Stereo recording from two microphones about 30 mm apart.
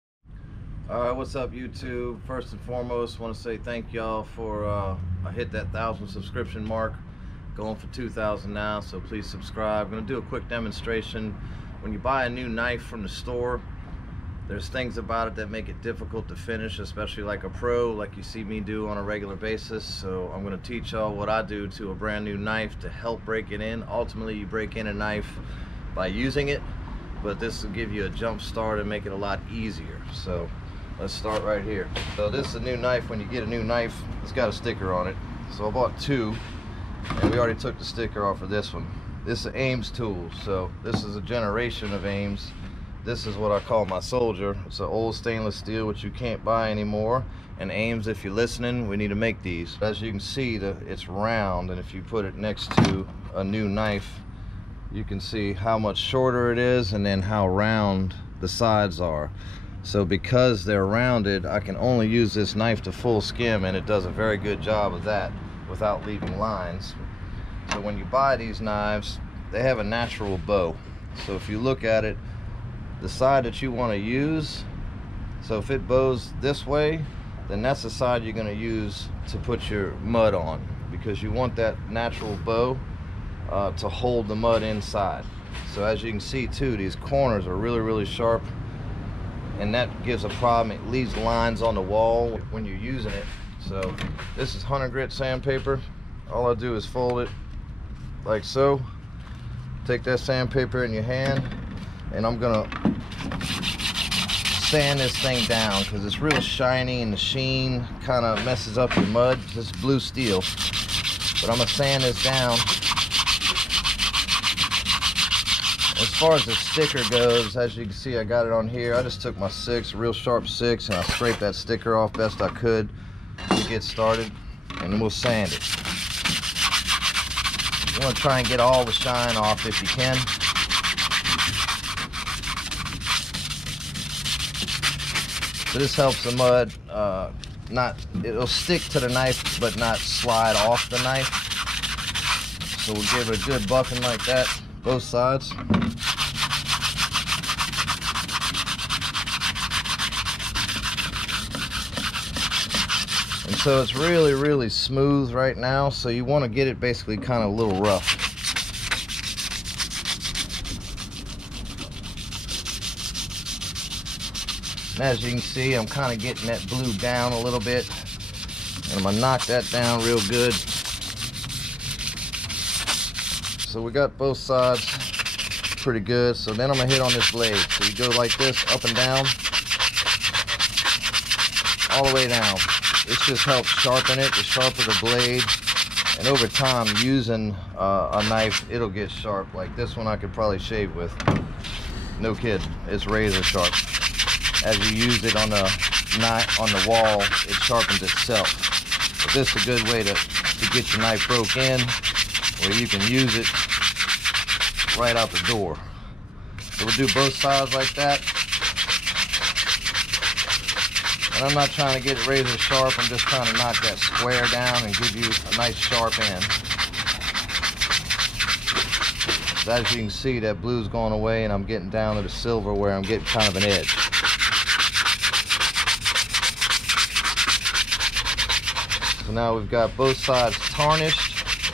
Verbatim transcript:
Alright, what's up YouTube? First and foremost, I want to say thank y'all for uh, I hit that thousand subscription mark, going for two thousand now, so please subscribe. I'm going to do a quick demonstration. When you buy a new knife from the store, there's things about it that make it difficult to finish, especially like a pro, like you see me do on a regular basis. So I'm going to teach y'all what I do to a brand new knife to help break it in. Ultimately, you break in a knife by using it, but this will give you a jump start and make it a lot easier. So let's start right here. So this is a new knife. When you get a new knife, it's got a sticker on it. So I bought two, and we already took the sticker off of this one. This is Ames tool. So this is a generation of Ames. This is what I call my soldier. It's an old stainless steel which you can't buy anymore. And Ames, if you're listening, we need to make these. As you can see, the, it's round, and if you put it next to a new knife, you can see how much shorter it is and then how round the sides are. So because they're rounded, I can only use this knife to full skim, and it does a very good job of that without leaving lines. So when you buy these knives, they have a natural bow. So if you look at it, the side that you want to use, so if it bows this way, then that's the side you're going to use to put your mud on, because you want that natural bow uh, to hold the mud inside. So as you can see too, these corners are really really sharp, and that gives a problem. It leaves lines on the wall when you're using it. So this is hundred grit sandpaper. All I do is fold it like so. Take that sandpaper in your hand, and I'm gonna sand this thing down because it's real shiny and the sheen kind of messes up your mud. This is blue steel, but I'm gonna sand this down. As far as the sticker goes, as you can see, I got it on here. I just took my six, real sharp six, and I scraped that sticker off best I could to get started, and then we'll sand it. You want to try and get all the shine off if you can. So this helps the mud uh, not, it'll stick to the knife but not slide off the knife. So we'll give it a good buffing like that, both sides. And so it's really really smooth right now, so you want to get it basically kind of a little rough. As you can see, I'm kind of getting that blue down a little bit, and I'm gonna knock that down real good. So we got both sides pretty good. So then I'm gonna hit on this blade. So you go like this, up and down, all the way down. This just helps sharpen it, the sharper the blade, and over time using uh, a knife, it'll get sharp. Like this one I could probably shave with, no kidding. It's razor sharp. As you use it on the knife on the wall, it sharpens itself. But this is a good way to, to get your knife broke in, where you can use it right out the door. So we'll do both sides like that. And I'm not trying to get it razor sharp, I'm just trying to knock that square down and give you a nice sharp end. So as you can see, that blue's going away, and I'm getting down to the silver where I'm getting kind of an edge. So now we've got both sides tarnished.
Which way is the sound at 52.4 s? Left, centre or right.
Centre.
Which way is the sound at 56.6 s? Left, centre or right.
Centre.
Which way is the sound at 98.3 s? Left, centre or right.
Centre.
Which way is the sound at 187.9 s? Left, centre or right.
Right.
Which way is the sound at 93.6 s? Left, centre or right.
Right.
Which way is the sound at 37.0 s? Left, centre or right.
Right.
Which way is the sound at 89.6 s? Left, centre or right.
Centre.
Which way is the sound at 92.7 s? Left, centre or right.
Right.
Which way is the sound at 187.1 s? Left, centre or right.
Centre.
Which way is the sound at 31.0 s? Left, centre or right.
Right.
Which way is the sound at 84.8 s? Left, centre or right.
Centre.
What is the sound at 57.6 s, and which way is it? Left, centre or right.
Speech, left.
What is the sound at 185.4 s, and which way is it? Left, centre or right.
Sanding, right.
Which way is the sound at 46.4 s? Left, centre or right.
Centre.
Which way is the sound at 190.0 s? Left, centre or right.
Centre.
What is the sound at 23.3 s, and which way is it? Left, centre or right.
Speech, right.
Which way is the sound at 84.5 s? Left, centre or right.
Right.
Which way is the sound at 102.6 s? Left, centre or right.
Right.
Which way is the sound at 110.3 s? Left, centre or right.
Centre.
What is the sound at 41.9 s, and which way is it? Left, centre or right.
Speech, right.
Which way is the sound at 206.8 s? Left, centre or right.
Right.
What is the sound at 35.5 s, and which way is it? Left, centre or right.
Speech, centre.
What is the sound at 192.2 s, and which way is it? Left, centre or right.
Rub, centre.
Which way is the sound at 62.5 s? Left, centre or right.
Centre.